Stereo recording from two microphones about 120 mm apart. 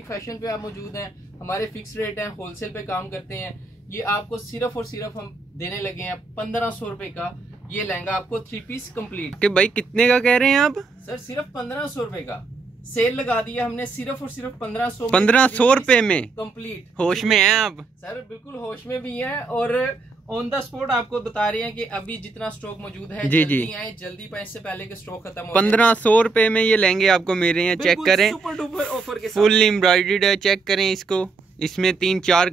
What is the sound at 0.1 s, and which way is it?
Speech, 30° left (ahead or behind).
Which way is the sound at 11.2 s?
15° left (ahead or behind).